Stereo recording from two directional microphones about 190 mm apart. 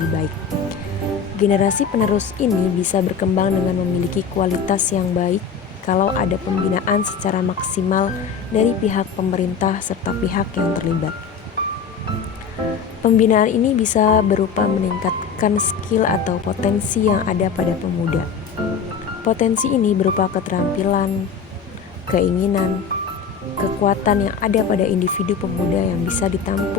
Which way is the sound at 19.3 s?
40° left (ahead or behind).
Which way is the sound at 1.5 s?
40° left (ahead or behind).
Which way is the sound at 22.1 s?
45° left (ahead or behind).